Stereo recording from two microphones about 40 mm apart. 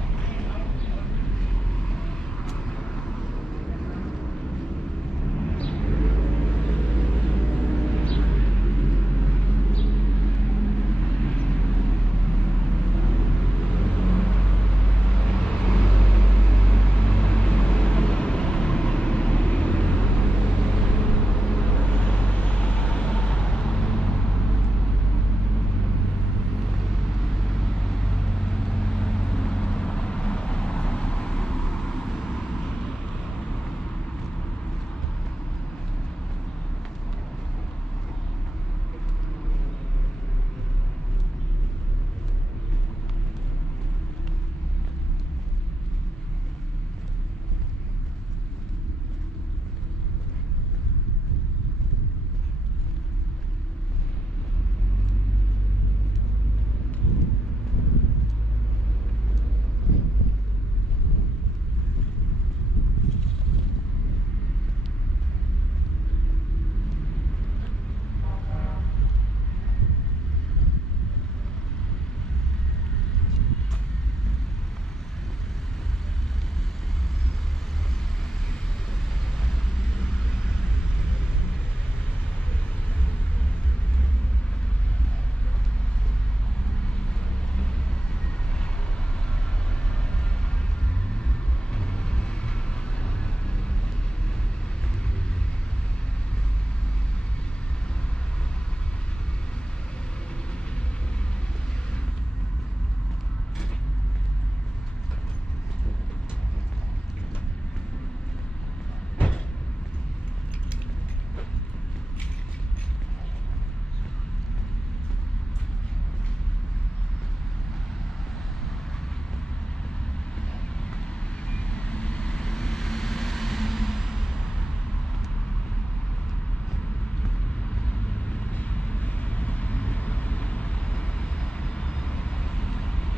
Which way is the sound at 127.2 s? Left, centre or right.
Left.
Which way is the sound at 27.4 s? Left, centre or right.
Centre.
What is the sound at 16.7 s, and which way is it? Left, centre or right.
Vehicle, left.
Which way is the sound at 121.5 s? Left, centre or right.
Left.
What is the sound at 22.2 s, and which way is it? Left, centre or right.
Vehicle, left.